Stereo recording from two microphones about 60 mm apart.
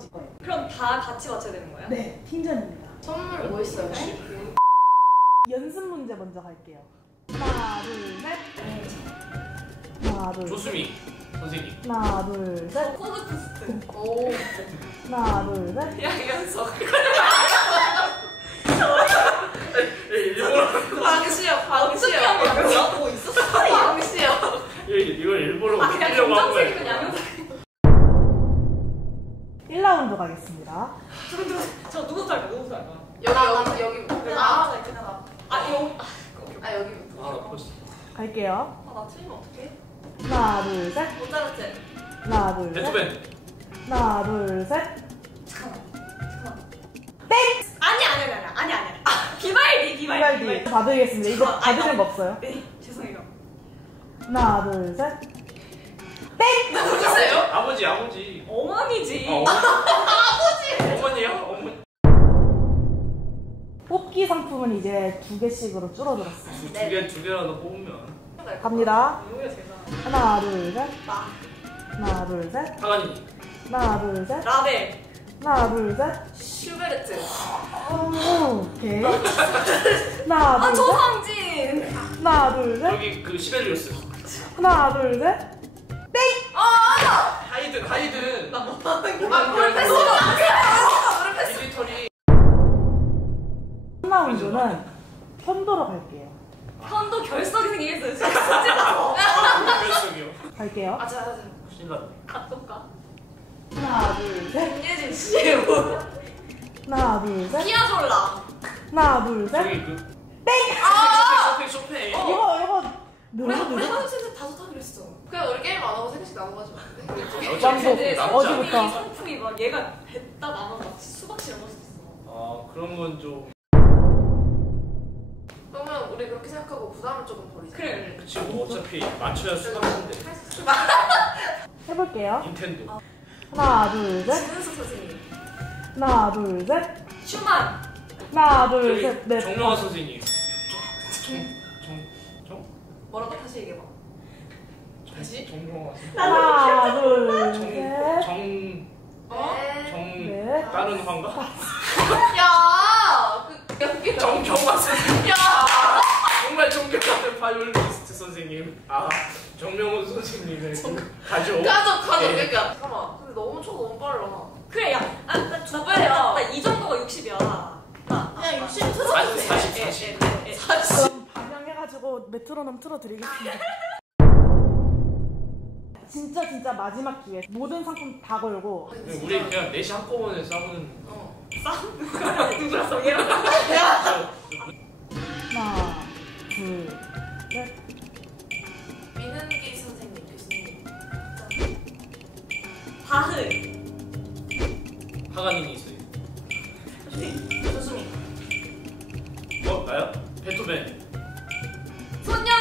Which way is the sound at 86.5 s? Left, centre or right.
Centre.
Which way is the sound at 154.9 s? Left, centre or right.
Centre.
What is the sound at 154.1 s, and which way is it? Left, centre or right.
A man's voice, centre.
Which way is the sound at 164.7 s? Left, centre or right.
Centre.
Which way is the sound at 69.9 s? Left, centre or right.
Centre.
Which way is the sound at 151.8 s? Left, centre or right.
Centre.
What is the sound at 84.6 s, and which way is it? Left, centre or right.
A woman's voice, left.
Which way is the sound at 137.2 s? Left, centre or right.
Centre.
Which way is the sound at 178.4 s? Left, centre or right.
Centre.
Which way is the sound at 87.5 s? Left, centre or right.
Centre.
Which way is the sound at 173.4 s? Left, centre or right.
Centre.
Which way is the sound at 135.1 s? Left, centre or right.
Centre.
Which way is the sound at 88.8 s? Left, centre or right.
Centre.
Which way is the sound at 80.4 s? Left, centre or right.
Centre.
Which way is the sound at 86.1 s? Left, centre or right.
Left.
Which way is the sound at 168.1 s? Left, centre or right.
Centre.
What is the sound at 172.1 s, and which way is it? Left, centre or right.
Speech, left.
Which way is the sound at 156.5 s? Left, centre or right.
Centre.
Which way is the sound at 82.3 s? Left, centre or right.
Centre.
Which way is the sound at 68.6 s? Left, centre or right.
Left.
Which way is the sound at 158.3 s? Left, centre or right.
Centre.